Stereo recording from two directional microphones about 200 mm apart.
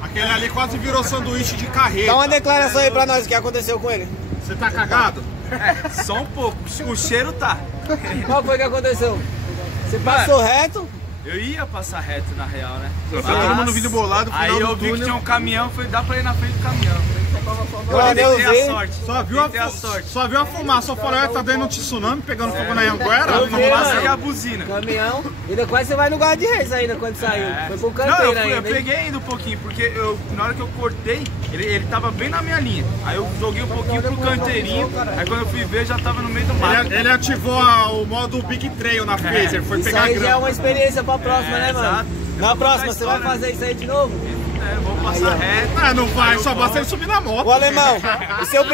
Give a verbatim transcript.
Aquele ali quase virou sanduíche de carreta. Dá uma declaração aí pra nós, o que aconteceu com ele. Você tá cagado? É, só um pouco. O cheiro tá. Qual foi que aconteceu? Você passou Mano, reto? Eu ia passar reto na real, né? Mas, todo mundo vindo bolado, aí eu vi túnel. que tinha um caminhão, foi dar pra ir na frente do caminhão. Eu tentei a sorte. Só viu a, a sorte. Só viu a fumaça, só falou, tá dando um tsunami, pegando é. fogo na Anguera. Eu vi a buzina. Caminhão, ainda quase você vai no Guarda de Reis ainda quando saiu. É. Foi pro canteiro ainda. Eu, eu peguei ainda um pouquinho, porque eu, na hora que eu cortei, ele, ele tava bem na minha linha. Aí eu joguei um pouquinho pro canteirinho, aí quando eu fui ver, já tava no meio do mato. Ele, ele ativou a, o modo Big Trail na Phaser, é. foi isso pegar aí grama. Já é uma experiência pra próxima, é, né, mano? Exato. Na próxima, você vai fazer isso aí de novo? É, vou passar reto. Ah, não vai, só basta ele subir na moto. Ô, alemão, o seu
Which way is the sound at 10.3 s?
15° left (ahead or behind).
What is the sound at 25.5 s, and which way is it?
Speech, 10° left (ahead or behind).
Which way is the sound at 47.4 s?
15° left (ahead or behind).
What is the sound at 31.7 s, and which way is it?
Speech, 5° right (ahead or behind).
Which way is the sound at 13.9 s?
20° right (ahead or behind).